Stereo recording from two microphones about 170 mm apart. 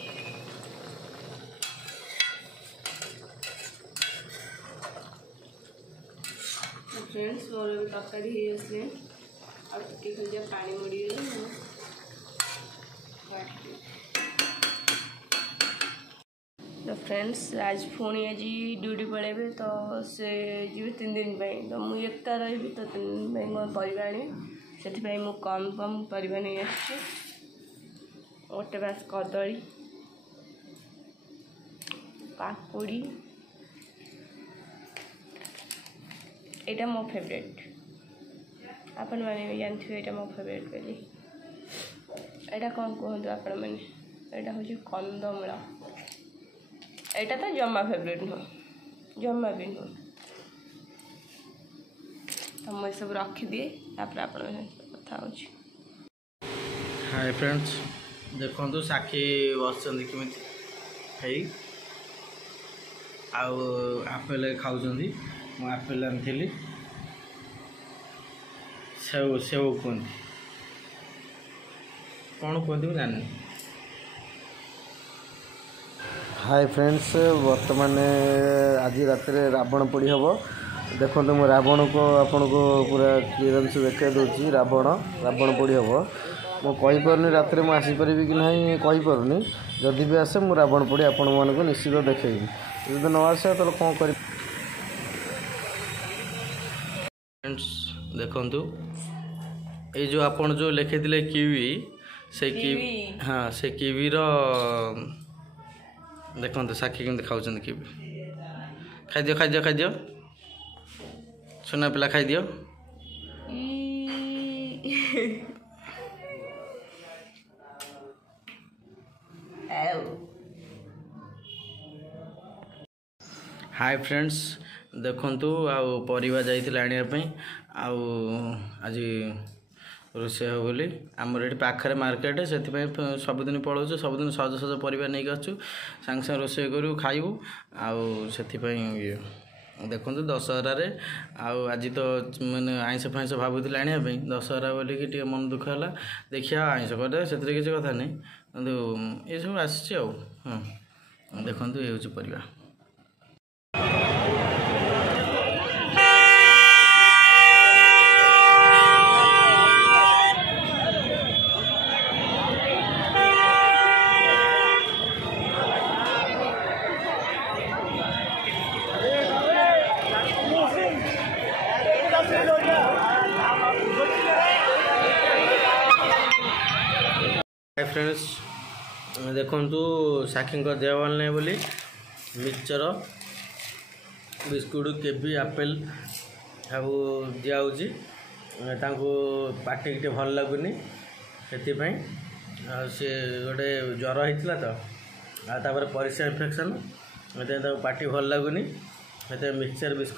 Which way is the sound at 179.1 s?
Centre (ahead or behind).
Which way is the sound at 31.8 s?
5° right (ahead or behind).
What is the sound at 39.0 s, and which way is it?
Speech, 5° right (ahead or behind).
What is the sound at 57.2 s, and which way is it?
Speech, 5° left (ahead or behind).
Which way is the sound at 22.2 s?
10° right (ahead or behind).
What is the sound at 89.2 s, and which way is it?
Speech, 20° right (ahead or behind).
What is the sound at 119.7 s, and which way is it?
Speech, 20° left (ahead or behind).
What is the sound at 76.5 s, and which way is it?
Speech, 30° right (ahead or behind).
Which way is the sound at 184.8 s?
5° left (ahead or behind).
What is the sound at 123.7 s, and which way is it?
Speech, 5° right (ahead or behind).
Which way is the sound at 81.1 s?
15° right (ahead or behind).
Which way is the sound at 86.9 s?
25° right (ahead or behind).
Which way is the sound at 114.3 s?
25° left (ahead or behind).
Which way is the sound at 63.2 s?
Centre (ahead or behind).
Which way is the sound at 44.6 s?
Centre (ahead or behind).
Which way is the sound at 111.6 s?
5° left (ahead or behind).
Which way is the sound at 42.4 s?
5° right (ahead or behind).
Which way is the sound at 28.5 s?
Centre (ahead or behind).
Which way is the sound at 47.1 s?
5° right (ahead or behind).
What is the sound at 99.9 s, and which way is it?
A man's voice, centre (ahead or behind).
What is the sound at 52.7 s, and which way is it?
Speech, centre (ahead or behind).